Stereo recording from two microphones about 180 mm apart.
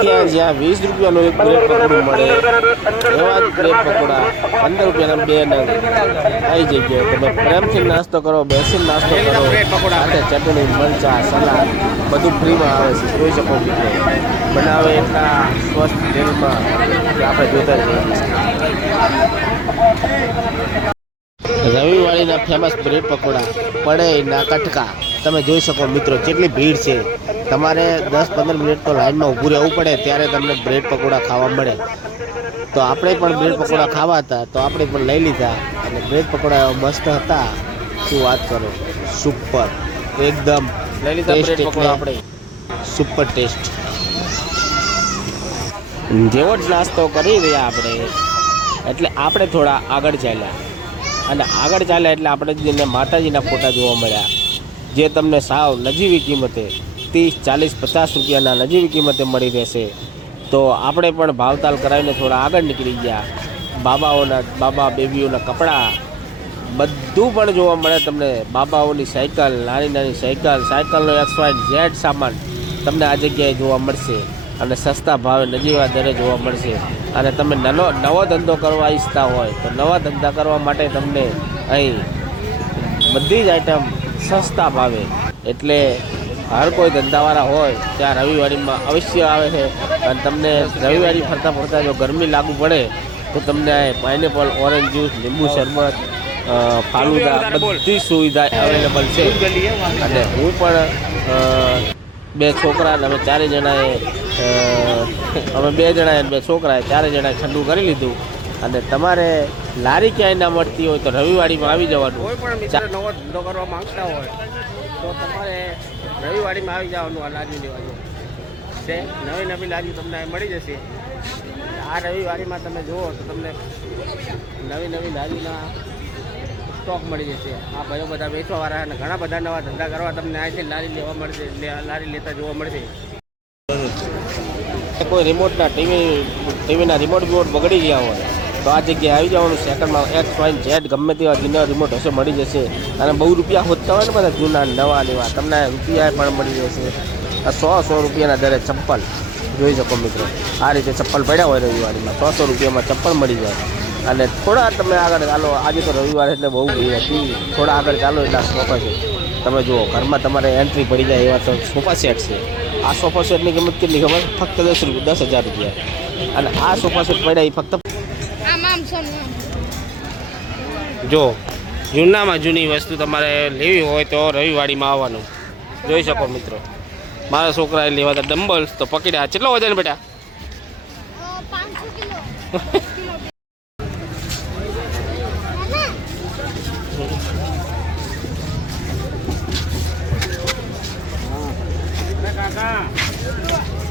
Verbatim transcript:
જ્યાં વીસ રૂપિયાનો એક બ્રેડ પકોડું મળે એવા જ બ્રેડ પકોડા પંદર રૂપિયાના બે નંગ આવી જગ્યાએ તમે પ્રેમથી નાસ્તો કરો, બેસીને નાસ્તો કરો, સાથે ચટણી, મરચા, સલાડ બધું ફ્રીમાં આવે છે. જોઈ શકો મિત્રો બનાવે એટલા સ્વસ્થ તેલમાં કે આપણે જોતા જ રવિવાળીના ફેમસ બ્રેડ પકોડા પડે ના કટકા તમે જોઈ શકો મિત્રો કેટલી ભીડ છે. તમારે દસ પંદર મિનિટ તો લાઈનમાં ઊભું રહેવું પડે ત્યારે તમને બ્રેડ પકોડા ખાવા મળે. તો આપણે પણ બ્રેડ પકોડા ખાવા હતા તો આપણે પણ લઈ લીધા અને બ્રેડ પકોડા મસ્ત હતા, શું વાત કરો, સુપર એકદમ લઈ લીધા બ્રેડ પકોડા આપણે, સુપર ટેસ્ટ. જેવો જ નાસ્તો કરી રહ્યા આપણે એટલે આપણે થોડા આગળ ચાલ્યા અને આગળ ચાલ્યા એટલે આપણે માતાજીના ફોટા જોવા મળ્યા જે તમને સાવ નજીવી કિંમતે ત્રીસ ચાલીસ પચાસ રૂપિયાના નજીવી કિંમતે મળી રહેશે. તો આપણે પણ ભાવતાલ કરાવીને થોડા આગળ નીકળી ગયા. બાબાઓના બાબા બેબીઓના કપડાં બધું પણ જોવા મળે તમને. બાબાઓની સાયકલ, નાની નાની સાયકલ, સાયકલનો એક્સ વાય ઝેડ સામાન તમને આ જગ્યાએ જોવા મળશે અને સસ્તા ભાવે નજીવા દરે જોવા મળશે. અને તમે નવો નવો ધંધો કરવા ઈચ્છતા હોય તો નવા ધંધા કરવા માટે તમને અહીં બધી જ આઈટમ સસ્તા ભાવે, એટલે હર કોઈ ધંધાવાળા હોય ત્યાં રવિવારીમાં અવશ્ય આવે છે. અને તમને રવિવારી ફરતા ફરતા જો ગરમી લાગુ પડે તો તમને પાઇનેપલ, ઓરેન્જ જ્યુસ, લીંબુ શરબત, ફાલુદા બધી સુવિધા અવેલેબલ છે. અને હું પણ બે છોકરા અમે ચારે જણાએ અમે બે જણાએ બે છોકરાએ ચારે જણાએ ઠંડુ કરી લીધું. અને તમારે લારી ક્યાંય ના મળતી હોય તો રવિવારીમાં આવી જવાનું. કોઈ પણ મિત્ર નવો ધંધો કરવા માંગતા હોય તો તમારે રવિવારીમાં આવી જવાનું. આ લારી લેવાનું છે, નવી નવી લારી તમને મળી જશે. આ રવિવારીમાં તમે જુઓ તો તમને નવી નવી લારીના સ્ટોક મળી જશે. આ ભાઈઓ બધા વેચવાવાળા અને ઘણા બધા નવા ધંધા કરવા તમને અહીંથી લારી લેવા મળશે, લારી લેતા જોવા મળશે. કોઈ રિમોટના ટીવી ટીવીના રિમોટ બિમોટ બગડી ગયા હોય તો આ જગ્યાએ આવી જવાનું. સેકન્ડમાં એક્સ વાય ઝેડ ગમે તેવા જૂના રિમોટ હશે મળી જશે. અને બહુ રૂપિયા હોતા હોય ને બધા જૂના નવા લેવા તમને રૂપિયા પણ મળી જશે. આ સો સો રૂપિયાના દરે ચપ્પલ જોઈ શકો મિત્રો. આ રીતે ચપ્પલ પડ્યા હોય રવિવારીમાં સો સો રૂપિયામાં ચપ્પલ મળી જાય. અને થોડા તમે આગળ ચાલો, આજે તો રવિવાર એટલે બહુ ભીડ હતી, થોડા આગળ ચાલો એટલા સોફા છે. તમે જુઓ ઘરમાં તમારે એન્ટ્રી પડી જાય એવા તો સોફા સેટ છે. આ સોફા સેટની કિંમત કેટલી ખબર? ફક્ત દસ રૂપિયા દસ હજાર રૂપિયા. અને આ સોફા સેટ પડ્યા એ ફક્ત જો જૂનામાં જૂની વસ્તુ તમારે લેવી હોય તો રવિવારીમાં આવવાનું. જોઈ શકો મિત્રો મારા છોકરાએ લેવા હતા ડમ્બલ્સ તો પકડ્યા. કેટલો વજન બેટા?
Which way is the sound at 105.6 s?
25° right (ahead or behind).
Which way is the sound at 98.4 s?
25° right (ahead or behind).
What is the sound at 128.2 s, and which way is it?
Speech, 10° right (ahead or behind).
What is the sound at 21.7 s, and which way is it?
A man's voice, 40° right (ahead or behind).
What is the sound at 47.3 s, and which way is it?
Speech, 40° right (ahead or behind).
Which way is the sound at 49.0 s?
30° right (ahead or behind).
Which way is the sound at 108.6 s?
15° right (ahead or behind).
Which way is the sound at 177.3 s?
10° left (ahead or behind).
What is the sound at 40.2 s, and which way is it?
Speech, 25° right (ahead or behind).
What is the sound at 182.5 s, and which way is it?
Speech, 5° left (ahead or behind).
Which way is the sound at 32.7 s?
25° right (ahead or behind).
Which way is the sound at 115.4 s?
15° right (ahead or behind).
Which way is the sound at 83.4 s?
25° right (ahead or behind).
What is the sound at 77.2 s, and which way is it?
Speech, 25° right (ahead or behind).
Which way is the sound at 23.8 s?
25° right (ahead or behind).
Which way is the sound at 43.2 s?
25° right (ahead or behind).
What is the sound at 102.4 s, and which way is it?
Speech, 30° right (ahead or behind).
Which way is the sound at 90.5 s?
20° right (ahead or behind).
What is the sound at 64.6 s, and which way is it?
Speech, 25° right (ahead or behind).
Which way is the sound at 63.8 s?
25° right (ahead or behind).